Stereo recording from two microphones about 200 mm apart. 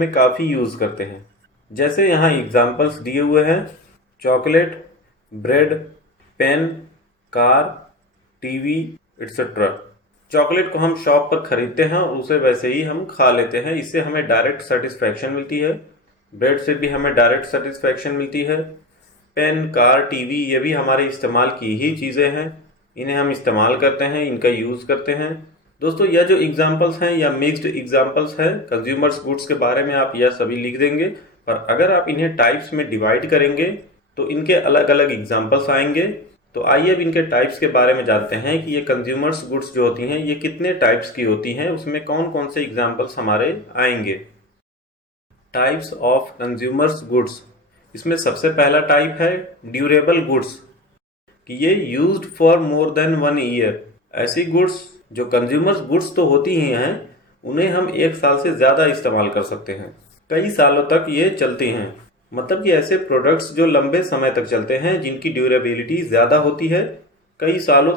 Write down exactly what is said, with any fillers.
में काफ़ी यूज़ करते हैं। जैसे यहाँ एग्जाम्पल्स दिए हुए हैं, chocolate, bread, pen, car, TV etcetera. Chocolate को हम शॉप पर खरीदते हैं और उसे वैसे ही हम खा लेते हैं, इससे हमें डायरेक्ट सेटिस्फैक्शन मिलती है। ब्रेड से भी हमें डायरेक्ट सेटिस्फैक्शन मिलती है। पेन, कार, टीवी ये भी हमारे इस्तेमाल की ही चीज़ें हैं, इन्हें हम इस्तेमाल करते हैं, इनका यूज़ करते हैं। दोस्तों यह जो एग्जाम्पल्स हैं या मिक्स्ड एग्जाम्पल्स हैं, कंज्यूमर्स गुड्स के बारे में आप यह सभी लिख देंगे, पर अगर आप इन्हें टाइप्स में डिवाइड करेंगे तो इनके अलग अलग एग्जाम्पल्स आएंगे। तो आइए अब इनके टाइप्स के बारे में जानते हैं कि ये कंज्यूमर्स गुड्स जो होती हैं ये कितने टाइप्स की होती हैं, उसमें कौन कौन से एग्जाम्पल्स हमारे आएंगे। टाइप्स ऑफ कंज्यूमर्स गुड्स, इसमें सबसे पहला टाइप है ड्यूरेबल गुड्स, कि ये used for more than one year. ऐसी गुड्स जो कंज्यूमर्स गुड्स तो होती ही हैं, उन्हें हम एक साल से ज़्यादा इस्तेमाल कर सकते हैं, कई सालों तक ये चलती हैं। मतलब कि ऐसे प्रोडक्ट्स जो लंबे समय तक चलते हैं, जिनकी ड्यूरेबिलिटी ज़्यादा होती है, कई सालों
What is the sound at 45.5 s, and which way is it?
Speech, 50° left (ahead or behind).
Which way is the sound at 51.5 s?
50° left (ahead or behind).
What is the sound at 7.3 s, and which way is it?
Speech, 45° left (ahead or behind).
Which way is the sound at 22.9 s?
50° left (ahead or behind).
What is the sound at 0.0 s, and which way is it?
Speech, 50° left (ahead or behind).